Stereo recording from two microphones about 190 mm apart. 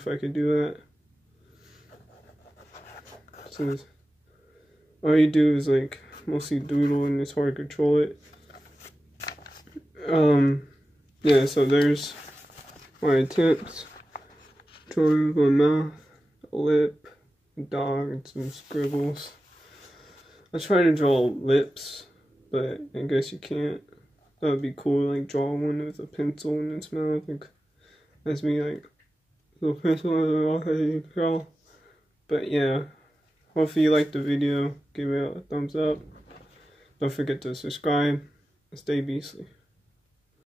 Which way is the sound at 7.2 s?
Centre (ahead or behind).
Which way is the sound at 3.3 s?
40° left (ahead or behind).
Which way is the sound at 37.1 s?
Centre (ahead or behind).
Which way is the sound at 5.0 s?
Centre (ahead or behind).